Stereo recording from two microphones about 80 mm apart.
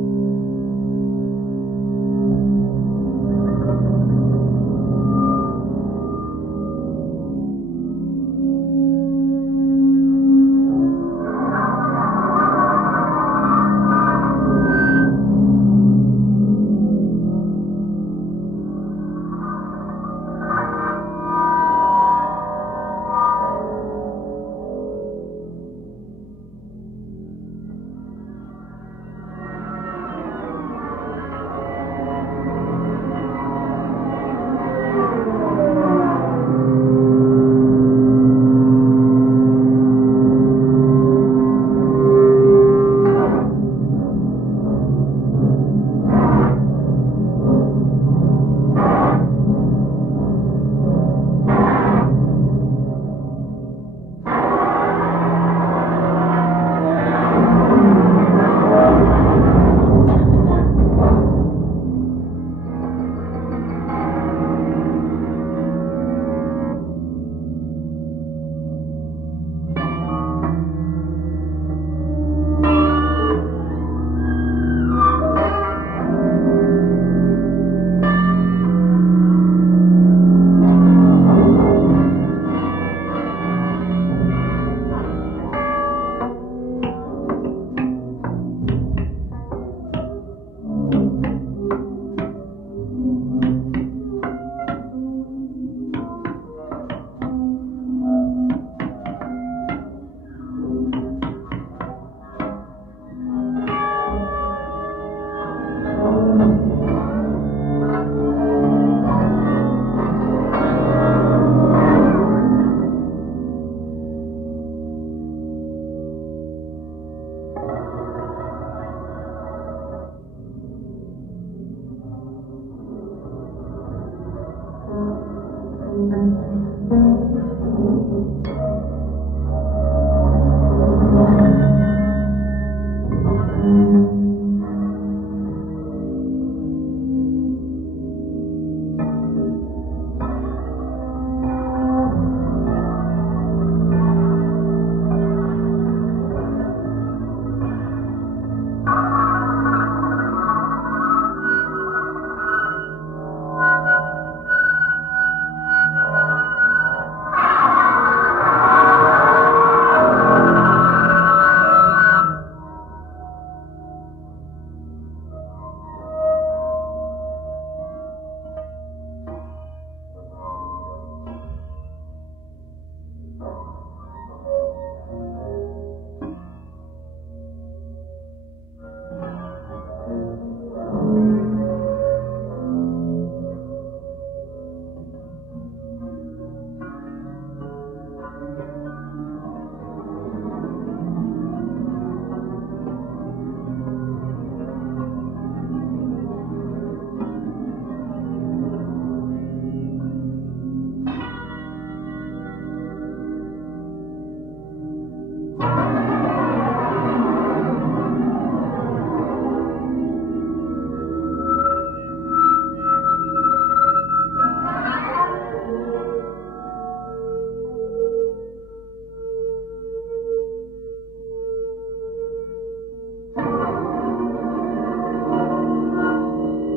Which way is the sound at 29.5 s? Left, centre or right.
Right.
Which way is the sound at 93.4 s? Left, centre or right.
Right.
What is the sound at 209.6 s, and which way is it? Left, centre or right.
Music, right.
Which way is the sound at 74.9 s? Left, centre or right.
Right.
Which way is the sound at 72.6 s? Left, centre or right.
Right.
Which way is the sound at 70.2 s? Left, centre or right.
Right.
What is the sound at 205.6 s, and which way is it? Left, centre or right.
Music, right.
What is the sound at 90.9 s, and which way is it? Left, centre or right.
Music, right.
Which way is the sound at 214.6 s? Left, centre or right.
Right.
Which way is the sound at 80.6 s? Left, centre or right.
Right.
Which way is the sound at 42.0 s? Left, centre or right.
Right.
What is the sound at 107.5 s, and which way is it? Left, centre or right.
Music, right.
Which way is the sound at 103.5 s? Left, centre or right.
Right.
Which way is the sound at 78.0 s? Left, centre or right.
Right.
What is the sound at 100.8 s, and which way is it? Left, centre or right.
Music, right.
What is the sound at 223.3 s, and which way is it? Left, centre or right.
Music, right.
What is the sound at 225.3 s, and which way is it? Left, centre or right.
Singing bowl, right.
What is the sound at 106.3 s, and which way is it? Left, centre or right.
Music, right.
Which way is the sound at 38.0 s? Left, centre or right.
Right.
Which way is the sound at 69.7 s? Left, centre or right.
Right.